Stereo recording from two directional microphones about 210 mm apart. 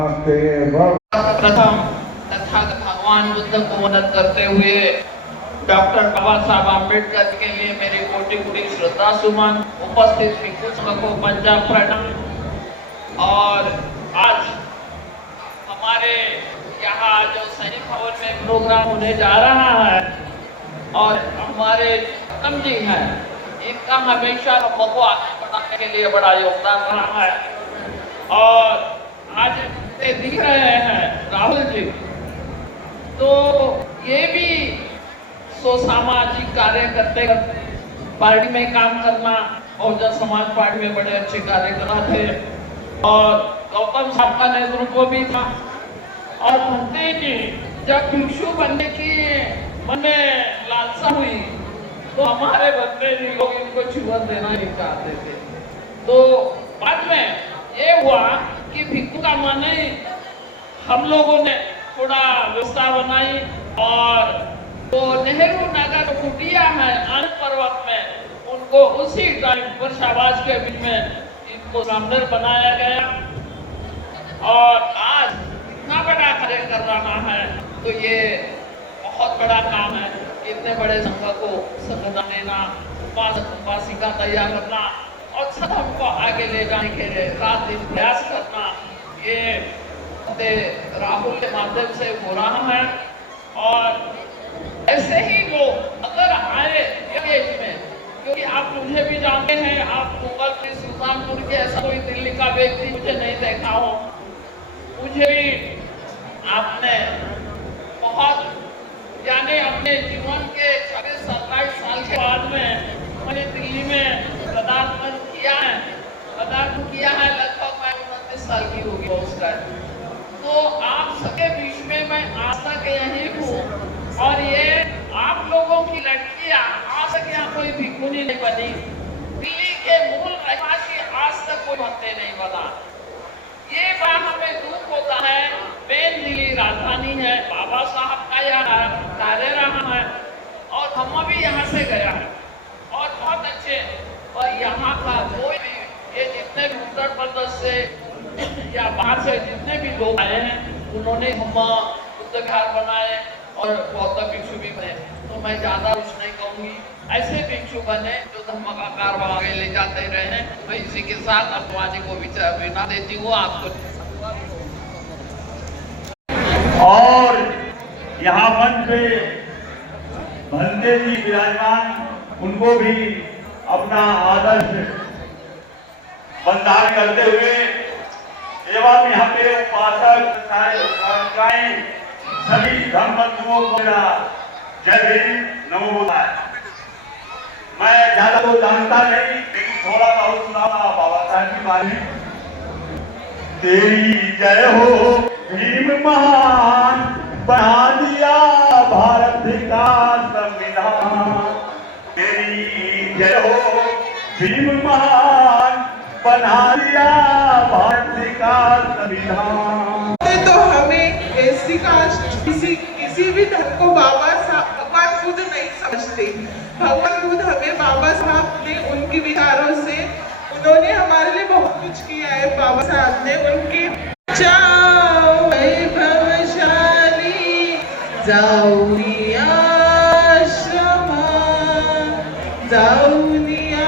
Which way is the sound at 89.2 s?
35° left (ahead or behind).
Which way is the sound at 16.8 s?
30° left (ahead or behind).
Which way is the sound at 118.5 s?
35° left (ahead or behind).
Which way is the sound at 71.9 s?
30° left (ahead or behind).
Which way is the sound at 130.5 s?
35° left (ahead or behind).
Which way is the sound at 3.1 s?
35° left (ahead or behind).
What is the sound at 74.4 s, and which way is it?
A man's voice, 30° left (ahead or behind).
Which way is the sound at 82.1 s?
35° left (ahead or behind).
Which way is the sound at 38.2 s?
30° left (ahead or behind).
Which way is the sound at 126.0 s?
35° left (ahead or behind).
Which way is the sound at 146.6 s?
35° left (ahead or behind).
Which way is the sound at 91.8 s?
35° left (ahead or behind).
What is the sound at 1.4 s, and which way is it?
Speech, 30° left (ahead or behind).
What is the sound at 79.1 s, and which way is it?
Speech, 35° left (ahead or behind).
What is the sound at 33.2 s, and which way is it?
A man's voice, 35° left (ahead or behind).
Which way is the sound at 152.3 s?
35° left (ahead or behind).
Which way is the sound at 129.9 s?
35° left (ahead or behind).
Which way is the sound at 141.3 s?
35° left (ahead or behind).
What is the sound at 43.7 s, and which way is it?
A woman's voice, 30° left (ahead or behind).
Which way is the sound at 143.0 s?
35° left (ahead or behind).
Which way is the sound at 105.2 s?
35° left (ahead or behind).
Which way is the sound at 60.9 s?
30° left (ahead or behind).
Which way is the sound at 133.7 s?
35° left (ahead or behind).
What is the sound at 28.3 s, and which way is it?
A man's voice, 30° left (ahead or behind).